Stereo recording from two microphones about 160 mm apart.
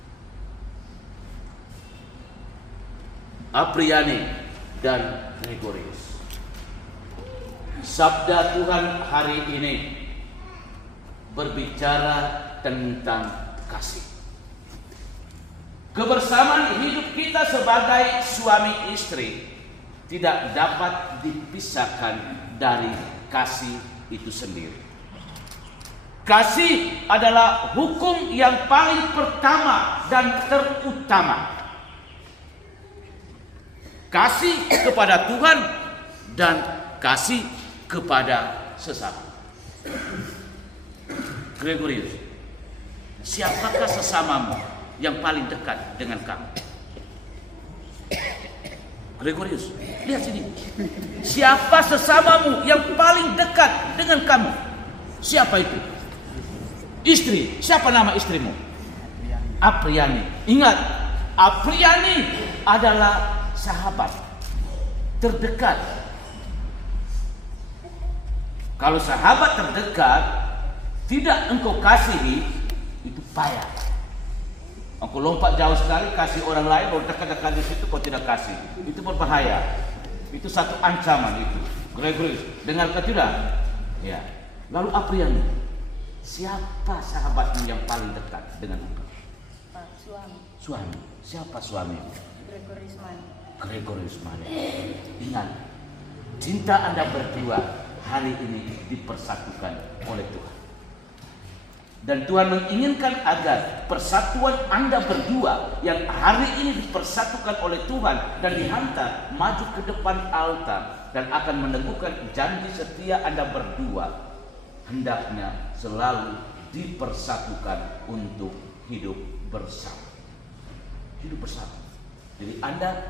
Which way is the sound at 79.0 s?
15° left (ahead or behind).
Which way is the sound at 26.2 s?
15° left (ahead or behind).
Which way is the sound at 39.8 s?
70° right (ahead or behind).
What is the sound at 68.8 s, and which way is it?
A woman's voice, 15° left (ahead or behind).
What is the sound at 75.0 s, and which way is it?
A man's voice, 20° left (ahead or behind).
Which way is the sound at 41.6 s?
10° right (ahead or behind).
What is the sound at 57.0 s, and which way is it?
A man's voice, 25° left (ahead or behind).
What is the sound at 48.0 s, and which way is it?
Cough, 65° right (ahead or behind).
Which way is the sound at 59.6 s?
25° left (ahead or behind).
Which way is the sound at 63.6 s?
20° left (ahead or behind).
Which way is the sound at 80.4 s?
20° left (ahead or behind).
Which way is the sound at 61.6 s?
25° left (ahead or behind).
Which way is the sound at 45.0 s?
5° right (ahead or behind).